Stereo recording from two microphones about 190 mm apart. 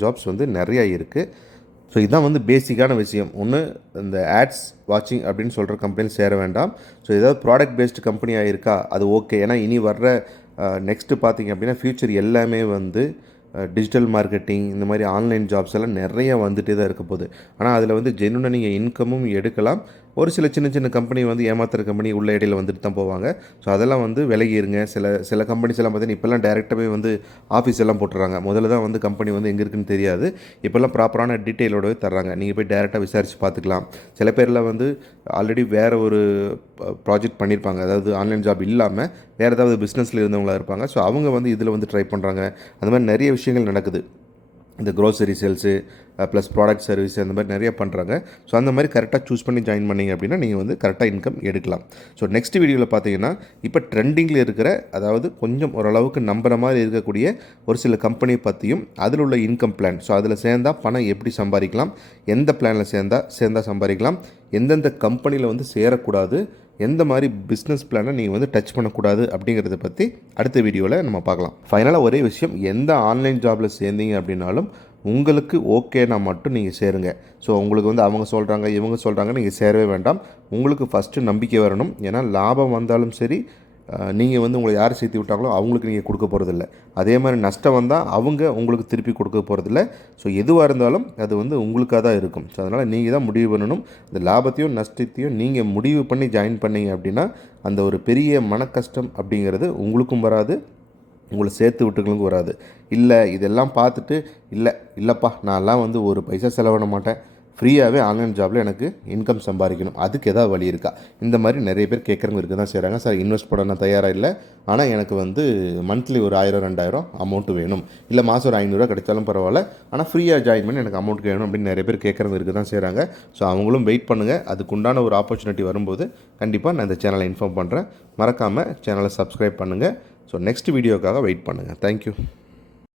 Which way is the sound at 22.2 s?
5° right (ahead or behind).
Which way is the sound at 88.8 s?
Centre (ahead or behind).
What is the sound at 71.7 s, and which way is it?
Speech, 10° right (ahead or behind).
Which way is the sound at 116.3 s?
35° right (ahead or behind).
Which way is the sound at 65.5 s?
35° right (ahead or behind).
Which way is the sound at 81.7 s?
15° right (ahead or behind).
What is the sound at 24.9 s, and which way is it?
A man's voice, 15° right (ahead or behind).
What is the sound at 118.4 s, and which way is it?
Speech, 25° right (ahead or behind).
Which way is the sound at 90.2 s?
15° right (ahead or behind).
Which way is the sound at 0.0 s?
20° right (ahead or behind).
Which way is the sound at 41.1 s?
15° right (ahead or behind).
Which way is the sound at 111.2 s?
15° right (ahead or behind).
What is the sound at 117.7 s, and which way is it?
A man's voice, 40° right (ahead or behind).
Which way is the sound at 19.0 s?
15° right (ahead or behind).